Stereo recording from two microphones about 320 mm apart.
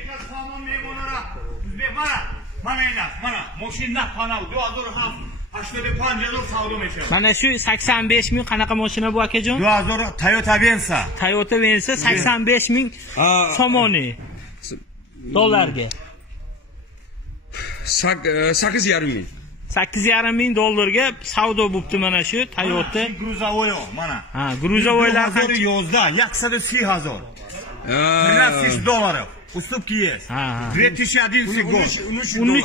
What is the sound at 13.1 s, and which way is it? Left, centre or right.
A man's voice, left.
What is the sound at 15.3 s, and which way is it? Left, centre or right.
A man's voice, centre.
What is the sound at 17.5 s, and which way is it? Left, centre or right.
A man's voice, left.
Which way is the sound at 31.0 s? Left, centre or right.
Left.